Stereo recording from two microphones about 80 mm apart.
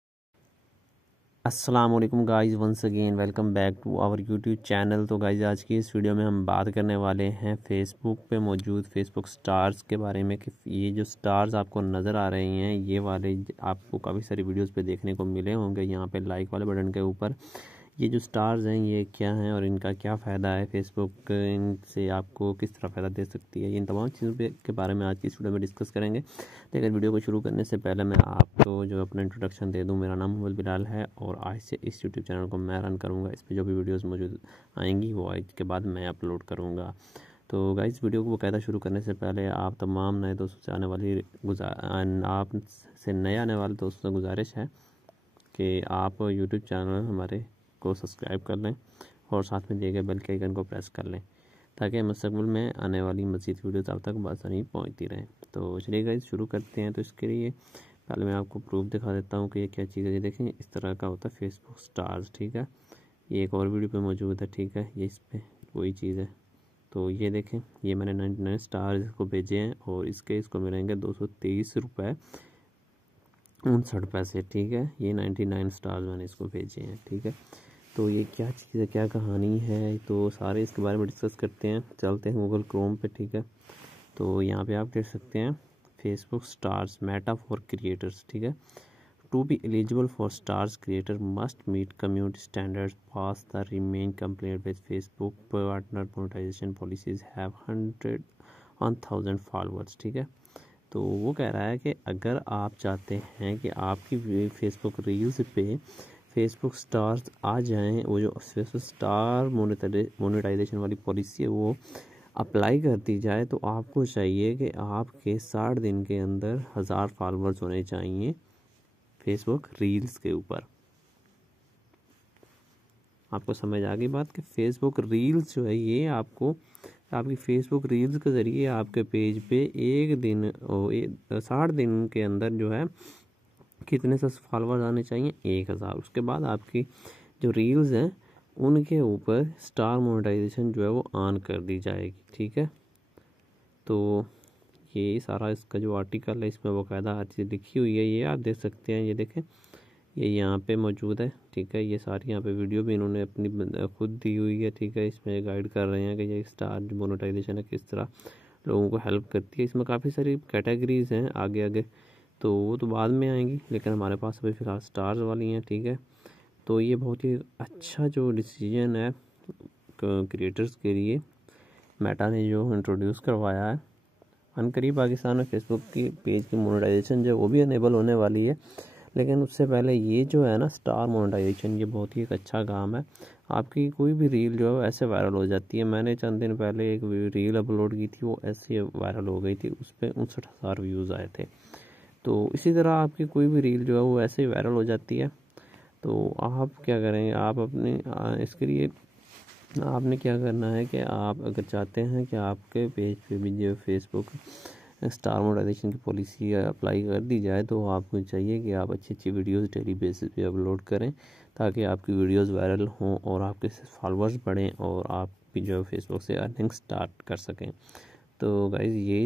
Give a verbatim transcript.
अस्सलाम वालेकुम guys, once again welcome back to our YouTube channel. तो गाइज़ आज की इस वीडियो में हम बात करने वाले हैं फेसबुक पे मौजूद फेसबुक स्टार्स के बारे में कि ये जो स्टार्स आपको नज़र आ रहे हैं ये वाले आपको काफ़ी सारी वीडियोस पे देखने को मिले होंगे। यहाँ पे लाइक वाले बटन के ऊपर ये जो स्टार्स हैं ये क्या हैं और इनका क्या फ़ायदा है, फेसबुक इनसे आपको किस तरह फ़ायदा दे सकती है, इन तमाम चीज़ों पे के बारे में आज की इस वीडियो में डिस्कस करेंगे। लेकिन वीडियो को शुरू करने से पहले मैं आपको जो अपना इंट्रोडक्शन दे दूं। मेरा नाम मोहम्मद बिलाल है और आज से इस यूट्यूब चैनल को मैं रन करूँगा। इस पर जो भी वीडियोज़ मौजूद आएंगी वो आज के बाद मैं अपलोड करूँगा। तो गाइस वीडियो को बाकायदा शुरू करने से पहले आप तमाम नए दोस्तों से आने वाली गुजार आप से नए आने वाले दोस्तों से गुजारिश है कि आप यूट्यूब चैनल हमारे को सब्सक्राइब कर लें और साथ में दिए गए बेल के आइकन को प्रेस कर लें ताकि मुस्तकबिल में आने वाली मज़ीद वीडियोस आप तक बआसानी पहुंचती रहें। तो चलिए गाइस शुरू करते हैं। तो इसके लिए पहले मैं आपको प्रूफ दिखा देता हूं कि ये क्या चीज़ है। ये देखें इस तरह का होता है फेसबुक स्टार्स, ठीक है। ये एक और वीडियो पे मौजूद है, ठीक है। ये इस पर वही चीज़ है। तो ये देखें ये मैंने नाइन्टी नाइन स्टार्स इसको भेजे हैं और इसके इसको मिलेंगे दो सौ तेईस रुपये उनसठ पैसे, ठीक है। ये नाइन्टी नाइन स्टार्स मैंने इसको भेजे हैं, ठीक है। तो ये क्या चीज़ है, क्या कहानी है, तो सारे इसके बारे में डिस्कस करते हैं। चलते हैं गूगल क्रोम पे, ठीक है। तो यहाँ पे आप देख सकते हैं Facebook stars Meta for creators, ठीक है। To be eligible for stars creator must meet community standards, pass the remain complete with Facebook partner monetization policies, have hundred one thousand followers, ठीक है। तो वो कह रहा है कि अगर आप चाहते हैं कि आपकी फेसबुक रील्स पे फेसबुक स्टार्स आ जाएं, वो जो फेसबुक स्टार मोनेटाइजेशन वाली पॉलिसी है वो अप्लाई कर दी जाए, तो आपको चाहिए कि आपके साठ दिन के अंदर हज़ार फॉलोअर्स होने चाहिए फेसबुक रील्स के ऊपर। आपको समझ आ गई बात कि फेसबुक रील्स जो है ये आपको आपकी फेसबुक रील्स के ज़रिए आपके पेज पे एक दिन साठ दिन के अंदर जो है कितने से फॉलोअर्स आने चाहिए, एक हज़ार। उसके बाद आपकी जो रील्स हैं उनके ऊपर स्टार मोनेटाइजेशन जो है वो ऑन कर दी जाएगी, ठीक है। तो ये सारा इसका जो आर्टिकल है इसमें बाकायदा हर चीज़ लिखी हुई है, ये आप देख सकते हैं। ये देखें ये यहाँ पे मौजूद है, ठीक है। ये सारी यहाँ पे वीडियो भी इन्होंने अपनी खुद दी हुई है, ठीक है। इसमें गाइड कर रहे हैं कि ये स्टार मोनेटाइजेशन है किस तरह लोगों को हेल्प करती है। इसमें काफ़ी सारी कैटेगरीज़ हैं आगे आगे, तो वो तो बाद में आएंगी, लेकिन हमारे पास अभी फ़िलहाल स्टार्स वाली हैं, ठीक है। तो ये बहुत ही अच्छा जो डिसीजन है क्रिएटर्स के लिए मेटा ने जो इंट्रोड्यूस करवाया है। अनकरीब पाकिस्तान में फेसबुक की पेज की मोनेटाइजेशन जो वो भी अनेबल होने वाली है, लेकिन उससे पहले ये जो है ना स्टार मोनेटाइजेशन ये बहुत ही एक अच्छा काम है। आपकी कोई भी रील जो है ऐसे वायरल हो जाती है। मैंने चंद दिन पहले एक रील अपलोड की थी, वो ऐसे वायरल हो गई थी, उस पर उनसठ हज़ार व्यूज़ आए थे। तो इसी तरह आपकी कोई भी रील जो है वो ऐसे ही वायरल हो जाती है। तो आप क्या करेंगे, आप अपने इसके लिए आपने क्या करना है कि आप अगर चाहते हैं कि आपके पेज पे भी जो फेसबुक स्टार मोनेटाइजेशन की पॉलिसी अप्लाई कर दी जाए, तो आपको चाहिए कि आप अच्छी अच्छी वीडियोस डेली बेसिस पे अपलोड करें ताकि आपकी वीडियोस वायरल हों और आपके फॉलोअर्स बढ़ें और आप भी जो फेसबुक से अर्निंग स्टार्ट कर सकें। तो गाइज़ ये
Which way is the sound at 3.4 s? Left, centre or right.
Centre.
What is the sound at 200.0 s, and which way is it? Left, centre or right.
Speech, centre.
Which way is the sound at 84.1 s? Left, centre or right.
Centre.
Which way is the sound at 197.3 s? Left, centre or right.
Right.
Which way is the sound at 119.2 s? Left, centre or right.
Centre.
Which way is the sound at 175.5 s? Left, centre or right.
Right.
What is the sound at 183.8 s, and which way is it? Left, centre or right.
Speech, right.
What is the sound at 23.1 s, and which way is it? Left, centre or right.
Speech, centre.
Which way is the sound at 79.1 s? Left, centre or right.
Centre.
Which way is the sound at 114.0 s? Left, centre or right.
Centre.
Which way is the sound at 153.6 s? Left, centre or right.
Centre.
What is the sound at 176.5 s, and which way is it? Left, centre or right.
Speech, centre.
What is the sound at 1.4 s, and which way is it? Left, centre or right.
Speech, centre.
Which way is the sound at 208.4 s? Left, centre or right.
Right.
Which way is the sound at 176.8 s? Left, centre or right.
Right.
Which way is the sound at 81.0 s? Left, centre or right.
Right.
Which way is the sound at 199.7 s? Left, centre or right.
Centre.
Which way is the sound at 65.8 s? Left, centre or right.
Right.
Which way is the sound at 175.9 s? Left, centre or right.
Right.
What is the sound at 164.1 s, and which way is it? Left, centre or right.
Speech, centre.